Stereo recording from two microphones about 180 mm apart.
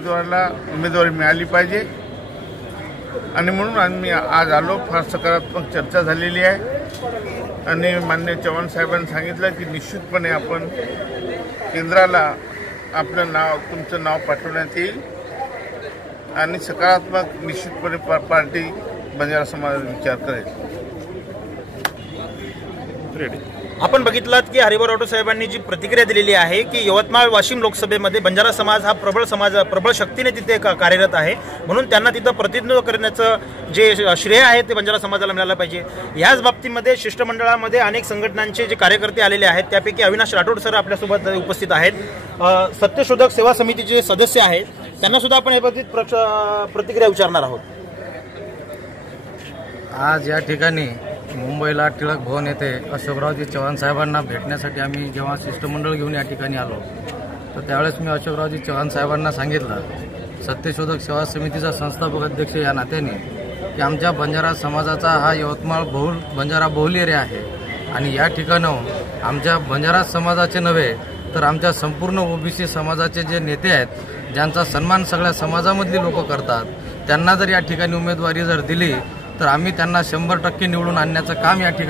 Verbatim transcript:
उमेदवाराला उमेदवारी मिळाली पाहिजे आणि म्हणून आम्ही आज आलो। फार सकारात्मक चर्चा झालेली आहे आणि माननीय चव्हाण साहेबांनी सांगितलं की निश्चितपणे आपण केंद्राला आपलं नाव तुमचं नाव पाठवण्यात येईल आणि सकारात्मक निश्चितपणे पार्टी बंजारा समाजाचा विचार करेल। आपण बघितलात की हरिभाऊ राठोड साहेबांनी जी प्रतिक्रिया दिलेली आहे की यवतमाळ वाशिम लोकसभेमध्ये बंजारा समाज हा प्रबळ समाज प्रबळ शक्तीने तिथे कार्यरत आहे, म्हणून त्यांना तिथं प्रतिनिधित्व करण्याचं जे श्रेय आहे ते बंजारा समाजाला मिळालं पाहिजे। याच बाबतीमध्ये शिष्टमंडळामध्ये अनेक संघटनांचे जे कार्यकर्ते आलेले आहेत त्यापैकी अविनाश राठोड सर आपल्यासोबत उपस्थित आहेत। सत्यशोधक सेवा समितीचे सदस्य आहेत, त्यांना सुद्धा आपण याबाबतीत प्रतिक्रिया विचारणार आहोत। आज या ठिकाणी मुंबईला टिळक भवन येथे अशोकरावजी चव्हाण साहेबांना भेटण्यासाठी आम्ही जेव्हा शिष्टमंडळ घेऊन या ठिकाणी आलो तर त्यावेळेस मी अशोकरावजी चव्हाण साहेबांना सांगितलं, सत्यशोधक सेवा समितीचा संस्थापक अध्यक्ष या नात्याने, की आमच्या बंजारा समाजाचा हा यवतमाळ बहुल बंजारा बहुल एरिया आहे आणि या ठिकाणाहून आमच्या बंजारा समाजाचे नव्हे तर आमच्या संपूर्ण ओबीसी समाजाचे जे नेते आहेत ज्यांचा सन्मान सगळ्या समाजामधली लोक करतात, त्यांना जर या ठिकाणी उमेदवारी जर दिली तर आम्ही त्यांना शंभर टक्के निवडून आणण्याचं काम या ठिकाणी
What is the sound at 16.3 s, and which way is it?
A man's voice, 5° left (ahead or behind).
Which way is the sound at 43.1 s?
15° right (ahead or behind).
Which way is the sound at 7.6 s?
5° right (ahead or behind).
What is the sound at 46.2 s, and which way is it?
Speech, 15° right (ahead or behind).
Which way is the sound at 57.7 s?
10° left (ahead or behind).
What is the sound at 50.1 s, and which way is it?
A man's voice, 5° left (ahead or behind).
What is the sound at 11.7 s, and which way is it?
A man's voice, centre (ahead or behind).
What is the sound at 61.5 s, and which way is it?
A man's voice, 10° left (ahead or behind).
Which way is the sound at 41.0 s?
Centre (ahead or behind).